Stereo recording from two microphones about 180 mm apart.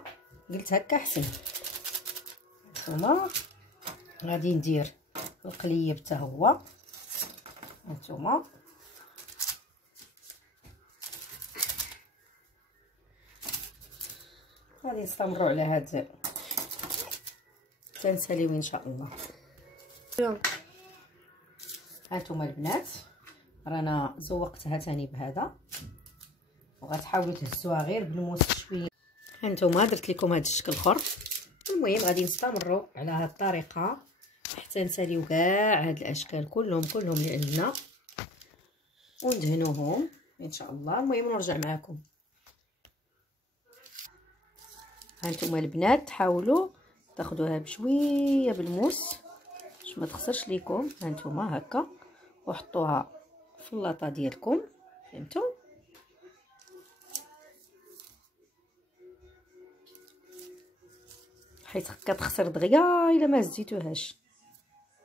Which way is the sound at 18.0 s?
45° left (ahead or behind).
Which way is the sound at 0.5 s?
50° left (ahead or behind).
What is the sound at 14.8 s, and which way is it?
Speech, 40° left (ahead or behind).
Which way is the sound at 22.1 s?
25° left (ahead or behind).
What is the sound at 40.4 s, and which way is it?
Speech, 60° left (ahead or behind).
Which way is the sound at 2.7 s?
35° left (ahead or behind).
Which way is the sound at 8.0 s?
30° left (ahead or behind).